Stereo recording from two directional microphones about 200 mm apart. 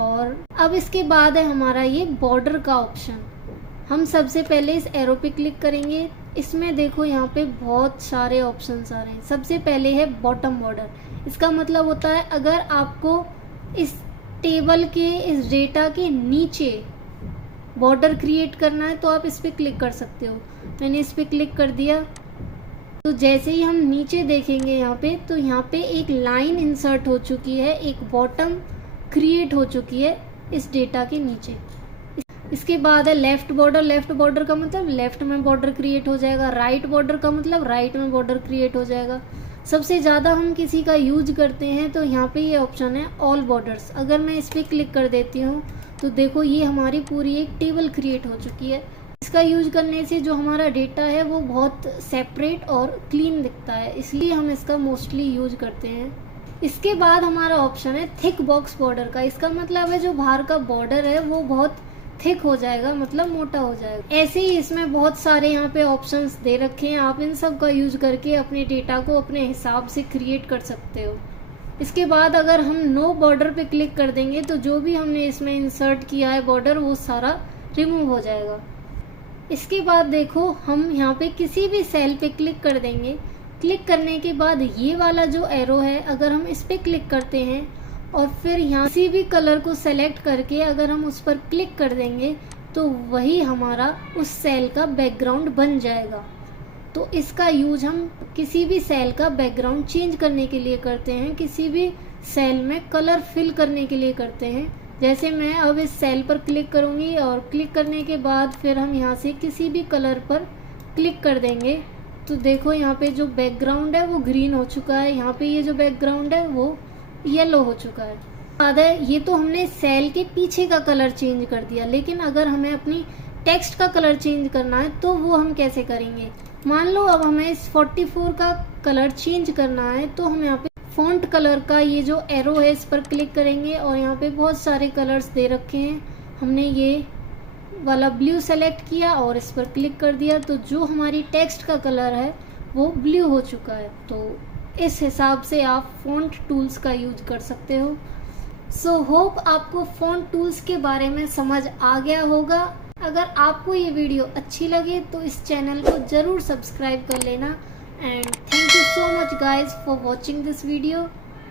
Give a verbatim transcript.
और अब इसके बाद है हमारा ये बॉर्डर का ऑप्शन। हम सबसे पहले इस एरो पे क्लिक करेंगे। इसमें देखो यहाँ पे बहुत सारे ऑप्शंस आ रहे हैं। सबसे पहले है बॉटम बॉर्डर। इसका मतलब होता है अगर आपको इस टेबल के इस डेटा के नीचे बॉर्डर क्रिएट करना है तो आप इस पर क्लिक कर सकते हो। मैंने इस पर क्लिक कर दिया तो जैसे ही हम नीचे देखेंगे यहाँ पे तो यहाँ पे एक लाइन इंसर्ट हो चुकी है, एक बॉटम क्रिएट हो चुकी है इस डेटा के नीचे। इसके बाद है लेफ्ट बॉर्डर। लेफ्ट बॉर्डर का मतलब लेफ्ट में बॉर्डर क्रिएट हो जाएगा। राइट बॉर्डर का मतलब राइट में बॉर्डर क्रिएट हो जाएगा। सबसे ज़्यादा हम किसी का यूज करते हैं तो यहाँ पे ये ऑप्शन है ऑल बॉर्डर्स। अगर मैं इस पर क्लिक कर देती हूँ तो देखो ये हमारी पूरी एक टेबल क्रिएट हो चुकी है। इसका यूज करने से जो हमारा डेटा है वो बहुत सेपरेट और क्लीन दिखता है, इसलिए हम इसका मोस्टली यूज करते हैं। इसके बाद हमारा ऑप्शन है थिक बॉक्स बॉर्डर का। इसका मतलब है जो बाहर का बॉर्डर है वो बहुत थिक हो जाएगा, मतलब मोटा हो जाएगा। ऐसे ही इसमें बहुत सारे यहाँ पे ऑप्शंस दे रखे हैं। आप इन सब का यूज करके अपने डेटा को अपने हिसाब से क्रिएट कर सकते हो। इसके बाद अगर हम नो बॉर्डर पे क्लिक कर देंगे तो जो भी हमने इसमें इंसर्ट किया है बॉर्डर वो सारा रिमूव हो जाएगा। इसके बाद देखो हम यहाँ पे किसी भी सेल पे क्लिक कर देंगे। क्लिक करने के बाद ये वाला जो एरो है अगर हम इस पे क्लिक करते हैं और फिर यहाँ किसी भी कलर को सेलेक्ट करके अगर हम उस पर क्लिक कर देंगे तो वही हमारा उस सेल का बैकग्राउंड बन जाएगा। तो इसका यूज हम किसी भी सेल का बैकग्राउंड चेंज करने के लिए करते हैं, किसी भी सेल में कलर फिल करने के लिए करते हैं। जैसे मैं अब इस सेल पर क्लिक करूँगी और क्लिक करने के बाद फिर हम यहाँ से किसी भी कलर पर क्लिक कर देंगे तो देखो यहाँ पे जो बैकग्राउंड है वो ग्रीन हो चुका है, यहाँ पे ये जो बैकग्राउंड है वो येलो हो चुका है। बाद है ये तो हमने सेल के पीछे का कलर चेंज कर दिया, लेकिन अगर हमें अपनी टेक्स्ट का कलर चेंज करना है तो वो हम कैसे करेंगे। मान लो अब हमें इस चौवालीस का कलर चेंज करना है तो हम यहाँ पे फॉन्ट कलर का ये जो एरो है इस पर क्लिक करेंगे और यहाँ पे बहुत सारे कलर्स दे रखे हैं। हमने ये वाला ब्लू सेलेक्ट किया और इस पर क्लिक कर दिया तो जो हमारी टेक्स्ट का कलर है वो ब्लू हो चुका है। तो इस हिसाब से आप फॉन्ट टूल्स का यूज कर सकते हो। सो होप आपको फॉन्ट टूल्स के बारे में समझ आ गया होगा। अगर आपको ये वीडियो अच्छी लगे तो इस चैनल को ज़रूर सब्सक्राइब कर लेना। And thank you so much guys for watching this video.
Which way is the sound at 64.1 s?
55° right (ahead or behind).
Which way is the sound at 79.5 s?
55° right (ahead or behind).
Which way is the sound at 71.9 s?
55° right (ahead or behind).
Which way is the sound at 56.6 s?
55° right (ahead or behind).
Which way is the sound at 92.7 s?
55° right (ahead or behind).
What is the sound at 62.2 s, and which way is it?
A woman's voice, 55° right (ahead or behind).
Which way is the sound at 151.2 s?
45° right (ahead or behind).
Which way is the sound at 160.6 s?
50° right (ahead or behind).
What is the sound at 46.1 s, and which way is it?
A woman's voice, 60° right (ahead or behind).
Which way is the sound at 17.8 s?
60° right (ahead or behind).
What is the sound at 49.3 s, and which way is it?
A woman's voice, 60° right (ahead or behind).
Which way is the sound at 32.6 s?
55° right (ahead or behind).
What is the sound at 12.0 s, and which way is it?
A woman's voice, 55° right (ahead or behind).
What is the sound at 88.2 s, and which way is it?
A woman's voice, 55° right (ahead or behind).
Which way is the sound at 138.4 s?
55° right (ahead or behind).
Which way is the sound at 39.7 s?
55° right (ahead or behind).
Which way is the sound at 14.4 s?
55° right (ahead or behind).